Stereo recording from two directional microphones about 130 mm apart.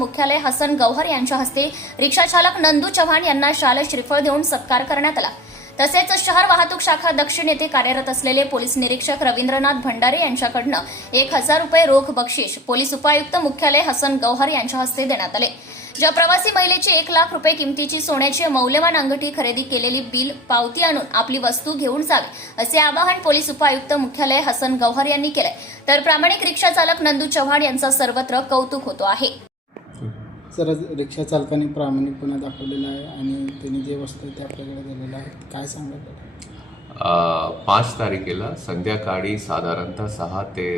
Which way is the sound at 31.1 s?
45° left (ahead or behind).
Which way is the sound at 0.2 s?
25° left (ahead or behind).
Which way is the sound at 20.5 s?
25° left (ahead or behind).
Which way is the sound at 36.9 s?
Centre (ahead or behind).